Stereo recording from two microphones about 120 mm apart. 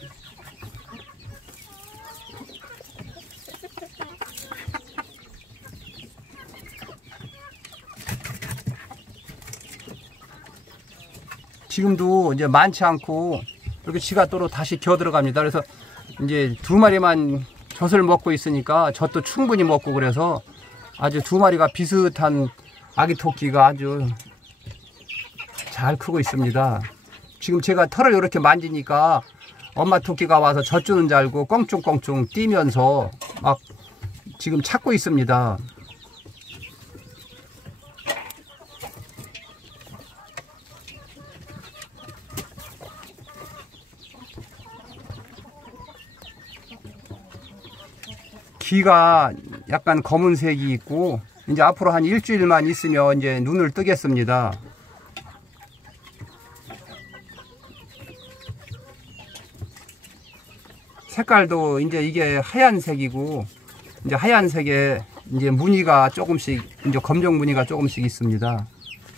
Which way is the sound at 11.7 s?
5° right (ahead or behind).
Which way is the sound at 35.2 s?
5° left (ahead or behind).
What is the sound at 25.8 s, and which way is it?
Speech, centre (ahead or behind).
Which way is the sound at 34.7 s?
10° right (ahead or behind).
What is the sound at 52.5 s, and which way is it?
Speech, 25° right (ahead or behind).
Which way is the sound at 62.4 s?
20° right (ahead or behind).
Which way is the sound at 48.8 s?
20° right (ahead or behind).